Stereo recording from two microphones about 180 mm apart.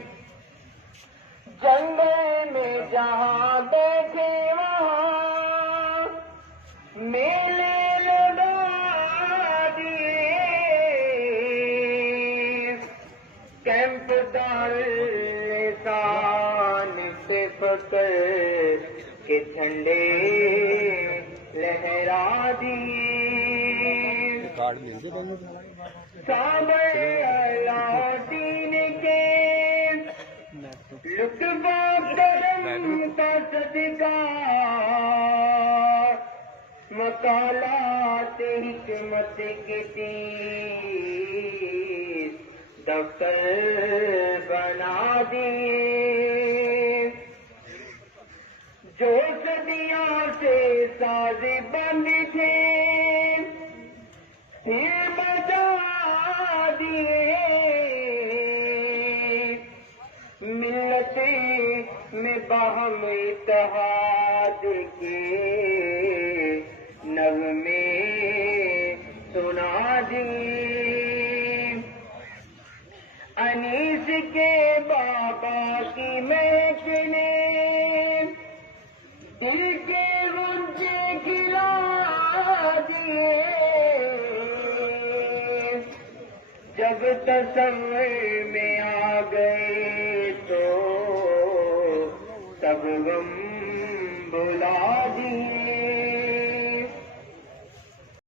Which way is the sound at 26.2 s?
40° left (ahead or behind).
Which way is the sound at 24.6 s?
30° right (ahead or behind).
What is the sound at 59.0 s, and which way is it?
Mantra, 35° left (ahead or behind).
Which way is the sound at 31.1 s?
45° left (ahead or behind).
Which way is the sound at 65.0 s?
50° left (ahead or behind).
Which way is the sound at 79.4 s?
35° left (ahead or behind).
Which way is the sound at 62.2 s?
35° left (ahead or behind).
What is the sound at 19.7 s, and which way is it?
Music, 40° left (ahead or behind).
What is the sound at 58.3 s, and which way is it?
Music, 30° left (ahead or behind).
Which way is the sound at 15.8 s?
5° right (ahead or behind).